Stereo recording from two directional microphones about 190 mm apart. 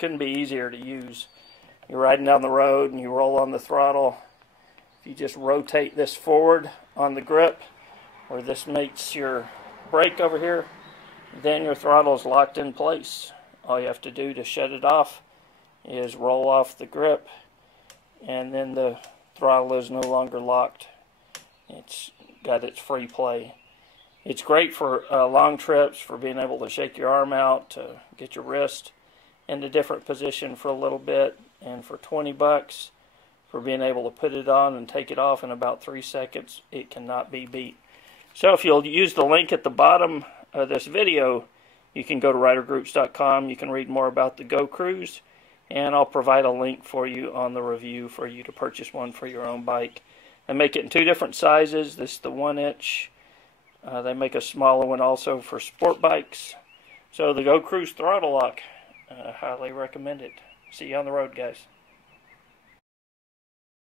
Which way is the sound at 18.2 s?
20° left (ahead or behind).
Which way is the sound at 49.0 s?
20° left (ahead or behind).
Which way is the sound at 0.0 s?
10° left (ahead or behind).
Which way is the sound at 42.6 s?
15° left (ahead or behind).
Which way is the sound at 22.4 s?
25° left (ahead or behind).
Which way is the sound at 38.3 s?
5° left (ahead or behind).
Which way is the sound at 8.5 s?
20° left (ahead or behind).